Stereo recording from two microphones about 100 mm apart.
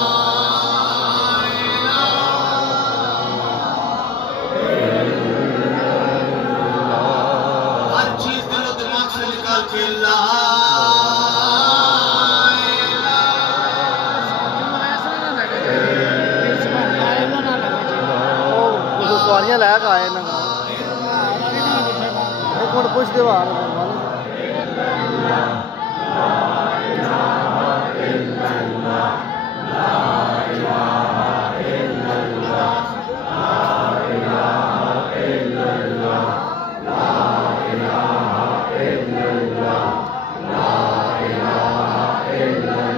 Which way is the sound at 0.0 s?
55° right (ahead or behind).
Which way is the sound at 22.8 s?
30° right (ahead or behind).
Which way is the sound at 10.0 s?
40° right (ahead or behind).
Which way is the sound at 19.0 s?
45° right (ahead or behind).